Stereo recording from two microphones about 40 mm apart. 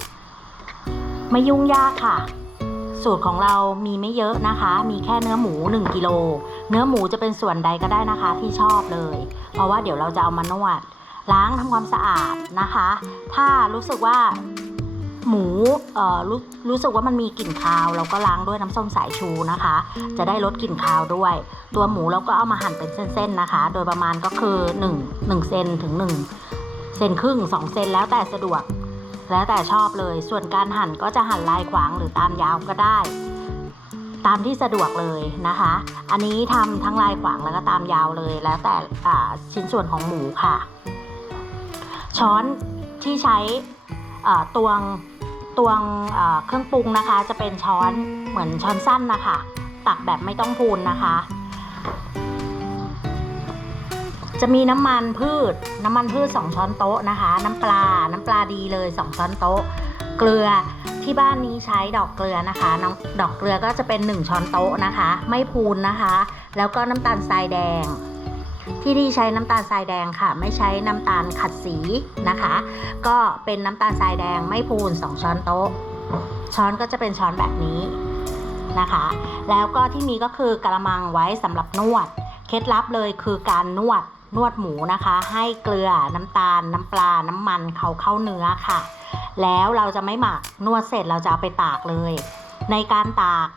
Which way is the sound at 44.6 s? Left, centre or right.
Centre.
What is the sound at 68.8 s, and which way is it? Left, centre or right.
Speech, left.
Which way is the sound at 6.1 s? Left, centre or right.
Right.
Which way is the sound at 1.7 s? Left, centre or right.
Centre.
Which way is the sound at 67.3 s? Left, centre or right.
Left.